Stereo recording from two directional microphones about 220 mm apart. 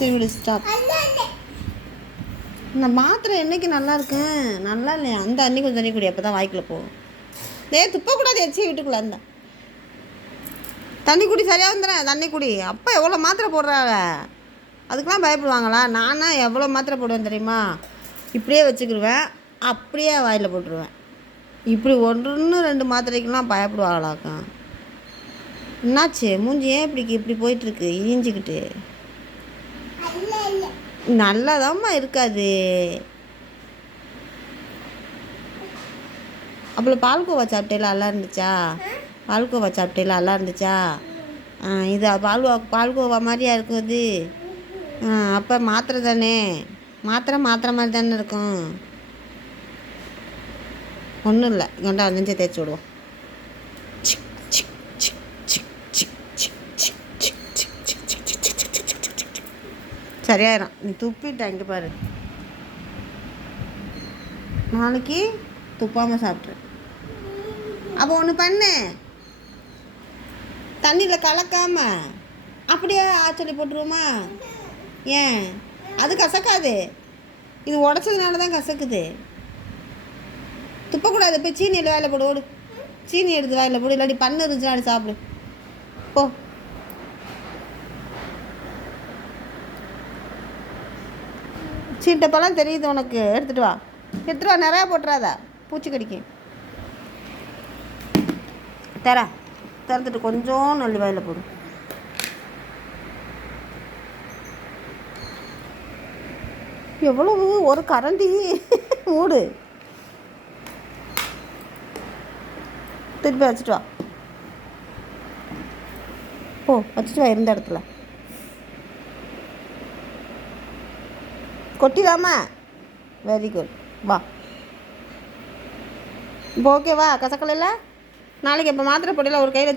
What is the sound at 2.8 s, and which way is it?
A woman's voice, 30° left (ahead or behind).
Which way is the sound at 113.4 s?
25° left (ahead or behind).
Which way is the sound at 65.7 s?
35° left (ahead or behind).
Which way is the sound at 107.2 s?
15° left (ahead or behind).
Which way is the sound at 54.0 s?
25° left (ahead or behind).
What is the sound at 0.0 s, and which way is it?
A woman's voice, 25° left (ahead or behind).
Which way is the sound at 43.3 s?
20° left (ahead or behind).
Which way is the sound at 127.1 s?
20° left (ahead or behind).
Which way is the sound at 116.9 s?
20° left (ahead or behind).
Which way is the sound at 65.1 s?
25° left (ahead or behind).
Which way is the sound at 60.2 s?
15° left (ahead or behind).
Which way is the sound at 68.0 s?
40° left (ahead or behind).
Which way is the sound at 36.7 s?
25° left (ahead or behind).